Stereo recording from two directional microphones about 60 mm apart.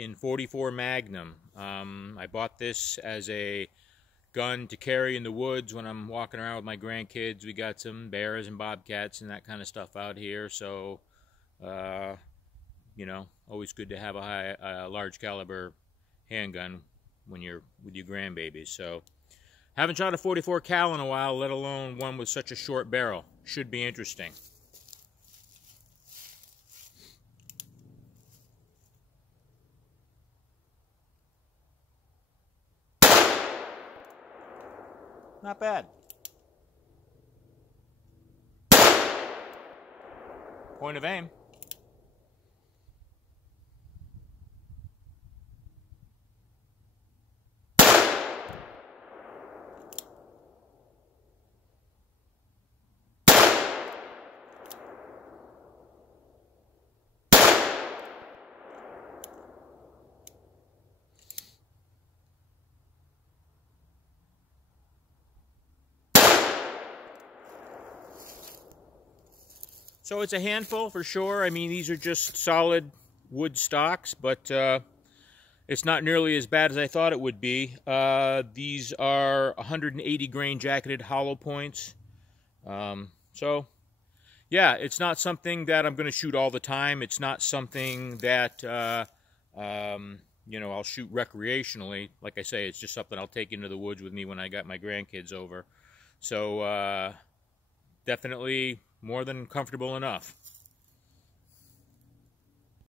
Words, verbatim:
in forty-four Magnum. Um, I bought this as a gun to carry in the woods when I'm walking around with my grandkids. We got some bears and bobcats and that kind of stuff out here, so uh, you know, always good to have a high, uh, large caliber handgun when you're with your grandbabies. So haven't shot a forty-four cal in a while, let alone one with such a short barrel. Should be interesting. Not bad. Point of aim. So it's a handful for sure. I mean, these are just solid wood stocks, but uh, it's not nearly as bad as I thought it would be. Uh, these are one hundred eighty grain jacketed hollow points. Um, so, yeah, it's not something that I'm going to shoot all the time. It's not something that, uh, um, you know, I'll shoot recreationally. Like I say, it's just something I'll take into the woods with me when I got my grandkids over. So, uh, definitely more than comfortable enough.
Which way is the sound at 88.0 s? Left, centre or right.
Left.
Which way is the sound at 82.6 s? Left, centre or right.
Centre.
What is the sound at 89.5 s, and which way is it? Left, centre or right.
Speech, centre.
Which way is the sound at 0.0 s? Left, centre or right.
Centre.